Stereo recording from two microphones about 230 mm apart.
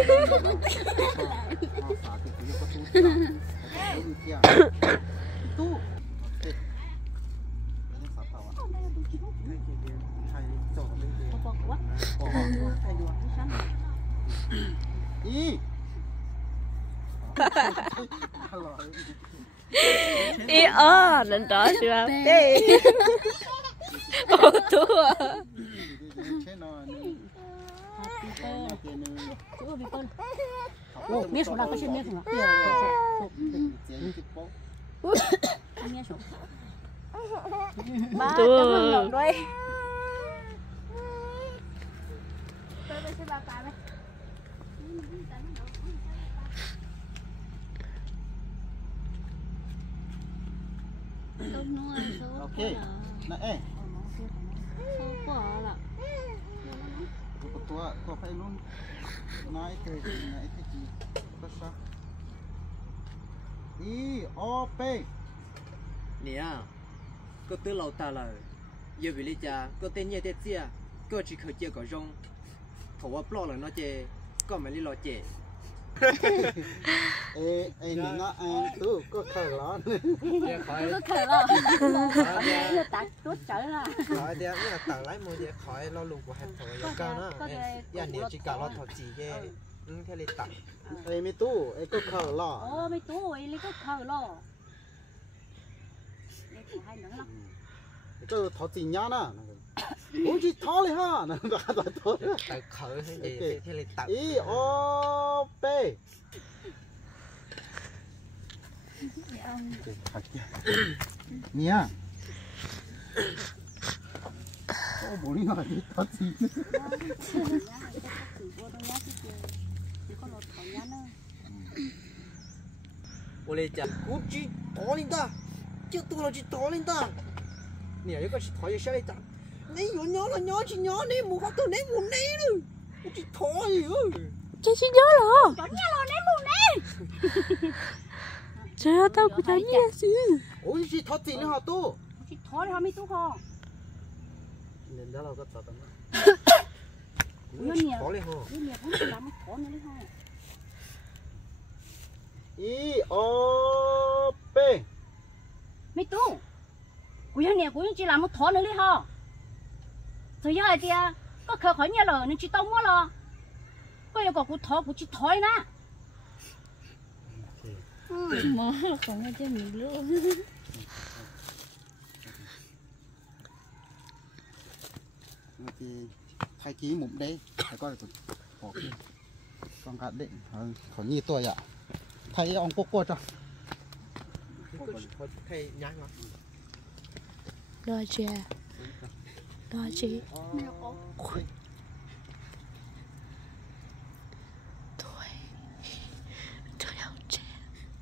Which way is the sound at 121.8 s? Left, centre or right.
Right.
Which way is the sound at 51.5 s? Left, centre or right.
Left.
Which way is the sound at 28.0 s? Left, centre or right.
Centre.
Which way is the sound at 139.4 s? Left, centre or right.
Centre.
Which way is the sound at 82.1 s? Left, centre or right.
Centre.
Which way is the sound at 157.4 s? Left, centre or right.
Centre.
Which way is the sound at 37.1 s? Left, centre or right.
Centre.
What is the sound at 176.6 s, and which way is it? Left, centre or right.
Speech, left.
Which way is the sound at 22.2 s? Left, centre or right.
Centre.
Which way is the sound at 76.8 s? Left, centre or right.
Centre.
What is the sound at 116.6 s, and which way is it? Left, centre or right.
Speech, centre.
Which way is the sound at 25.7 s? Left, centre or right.
Left.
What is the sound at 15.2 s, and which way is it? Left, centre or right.
Vehicle, centre.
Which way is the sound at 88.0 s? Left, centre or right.
Centre.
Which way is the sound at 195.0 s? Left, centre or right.
Centre.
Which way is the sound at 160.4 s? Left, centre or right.
Centre.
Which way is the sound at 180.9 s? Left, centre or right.
Right.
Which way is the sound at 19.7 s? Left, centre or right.
Centre.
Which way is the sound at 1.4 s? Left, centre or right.
Left.